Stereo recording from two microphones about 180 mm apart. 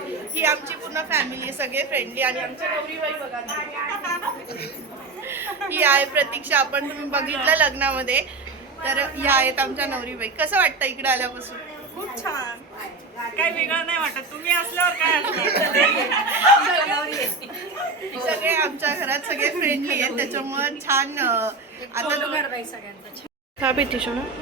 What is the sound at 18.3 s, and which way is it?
A woman's voice, 10° right (ahead or behind).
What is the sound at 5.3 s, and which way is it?
A woman's voice, 10° right (ahead or behind).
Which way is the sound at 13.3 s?
10° left (ahead or behind).